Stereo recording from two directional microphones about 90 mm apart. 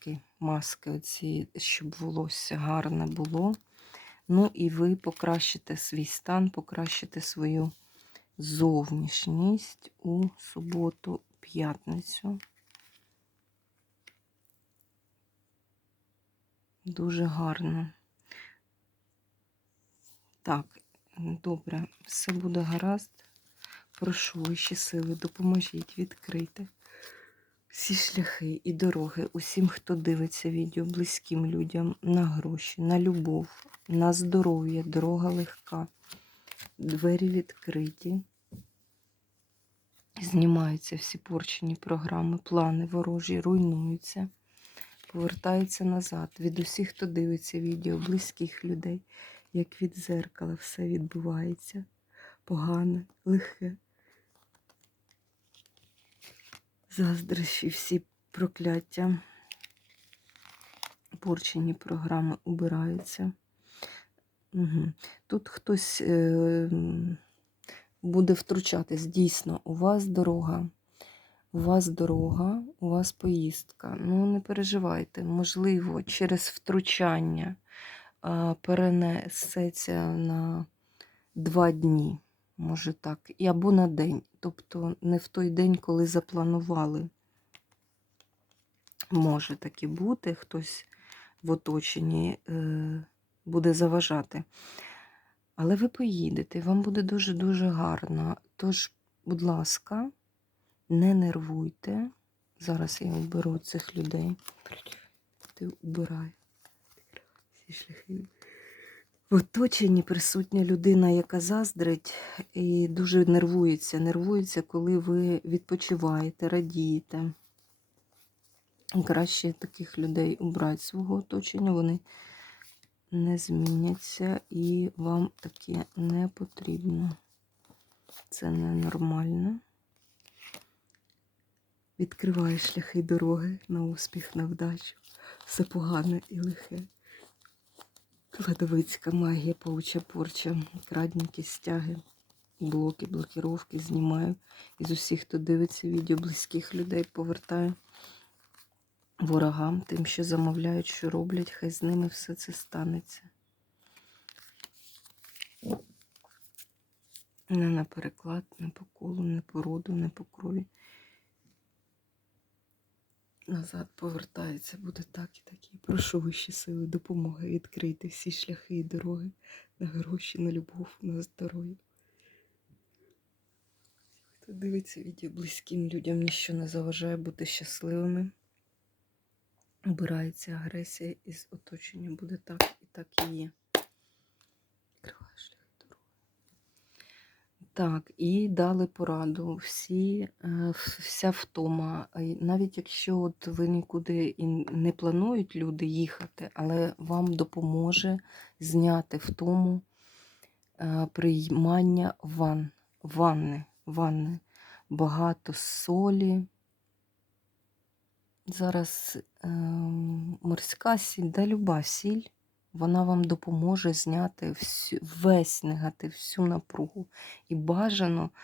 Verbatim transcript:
маски. Маски оці, щоб волосся гарне було. Ну і ви покращите свій стан, покращите свою зовнішність у суботу-п'ятницю. Дуже гарно. Так, добре, все буде гаразд. Прошу вищі сили, допоможіть відкрити всі шляхи і дороги усім, хто дивиться відео, близьким людям, на гроші, на любов, на здоров'я, дорога легка. Двері відкриті. Знімаються всі порчені програми, плани ворожі, руйнуються. Повертаються назад. Від усіх, хто дивиться відео, близьких людей, як від дзеркала, все відбувається. Погане, лихе. Заздрощі, всі прокляття, порчені програми убираються. Угу. Тут хтось е, буде втручатись. Дійсно, у вас дорога. У вас дорога, у вас поїздка. Ну, не переживайте. Можливо, через втручання е, перенесеться на два дні. Може так. І або на день. Тобто не в той день, коли запланували. Може таки бути. Хтось в оточенні е, буде заважати. Але ви поїдете. Вам буде дуже-дуже гарно. Тож, будь ласка, не нервуйте. Зараз я оберу цих людей. Ти убирай. Всі шляхи. В оточенні присутня людина, яка заздрить і дуже нервується. Нервується, коли ви відпочиваєте, радієте. Краще таких людей убрати свого оточення. Вони не зміняться і вам таке не потрібно. Це ненормально. Відкриває шляхи дороги на успіх, на вдачу. Все погане і лихе. Кладовицька магія, пауча порча, крадніки, стяги, блоки, блокіровки знімаю. Із усіх, хто дивиться відео, близьких людей повертаю ворогам, тим, що замовляють, що роблять, хай з ними все це станеться. Не на переклад, не по колу, не по роду, не по крові. Назад повертається, буде так і так. Прошу вищі сили, допомоги відкрити всі шляхи і дороги на гроші, на любов, на здоров'я. Хто дивиться відео, близьким людям ніщо не заважає бути щасливими. Обирається агресія із оточення, буде так і так і є. Відкриває шляхи дороги. Так, і дали пораду. Всі, вся втома. Навіть якщо от ви нікуди і не планують люди їхати, але вам допоможе зняти втому приймання ван, ванни, ванни. Багато солі. Зараз е, морська сіль, да люба сіль, вона вам допоможе зняти всю, весь негатив, всю напругу. І бажано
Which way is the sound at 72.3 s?
75° left (ahead or behind).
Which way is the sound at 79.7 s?
45° left (ahead or behind).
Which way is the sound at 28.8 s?
20° left (ahead or behind).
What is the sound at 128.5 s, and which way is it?
Speech, 30° left (ahead or behind).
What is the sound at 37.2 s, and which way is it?
Speech, 40° left (ahead or behind).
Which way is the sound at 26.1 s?
10° left (ahead or behind).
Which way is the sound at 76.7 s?
15° left (ahead or behind).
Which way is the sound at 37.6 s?
25° left (ahead or behind).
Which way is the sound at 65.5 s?
35° left (ahead or behind).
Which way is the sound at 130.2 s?
20° left (ahead or behind).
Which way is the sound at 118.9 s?
45° left (ahead or behind).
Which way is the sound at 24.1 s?
25° left (ahead or behind).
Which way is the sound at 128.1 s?
45° left (ahead or behind).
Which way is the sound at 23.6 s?
Centre (ahead or behind).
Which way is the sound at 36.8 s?
50° left (ahead or behind).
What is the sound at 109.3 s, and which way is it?
Speech, 35° left (ahead or behind).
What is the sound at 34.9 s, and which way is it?
Speech, 35° left (ahead or behind).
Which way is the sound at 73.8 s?
40° left (ahead or behind).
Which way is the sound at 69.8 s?
60° left (ahead or behind).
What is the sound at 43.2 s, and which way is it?
Speech, 35° left (ahead or behind).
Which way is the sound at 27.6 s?
35° left (ahead or behind).